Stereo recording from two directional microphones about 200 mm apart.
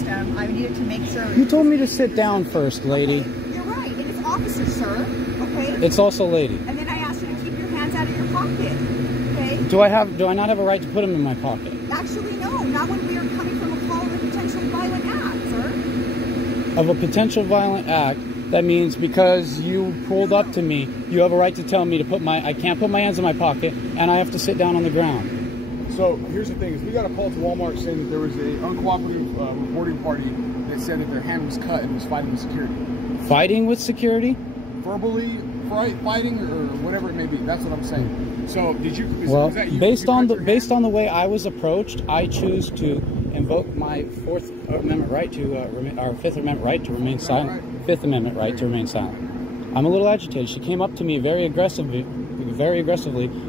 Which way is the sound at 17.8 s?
30° left (ahead or behind).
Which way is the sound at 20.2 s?
30° left (ahead or behind).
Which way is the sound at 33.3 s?
40° left (ahead or behind).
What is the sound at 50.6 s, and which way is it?
Speech, 25° left (ahead or behind).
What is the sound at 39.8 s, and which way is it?
Speech, 25° left (ahead or behind).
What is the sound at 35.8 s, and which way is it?
Speech, 25° right (ahead or behind).